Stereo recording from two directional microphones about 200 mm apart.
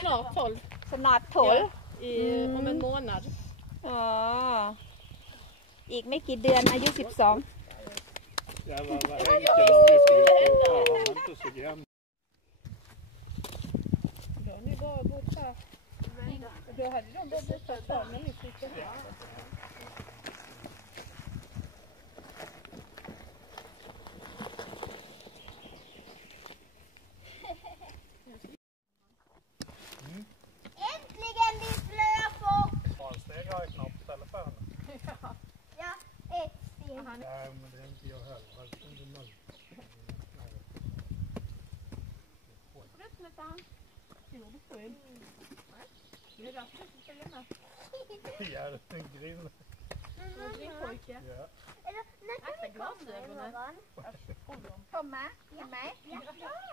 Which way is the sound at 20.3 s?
15° left (ahead or behind).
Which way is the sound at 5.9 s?
35° left (ahead or behind).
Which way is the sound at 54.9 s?
15° right (ahead or behind).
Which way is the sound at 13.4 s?
30° left (ahead or behind).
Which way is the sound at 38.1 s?
20° right (ahead or behind).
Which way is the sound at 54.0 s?
25° right (ahead or behind).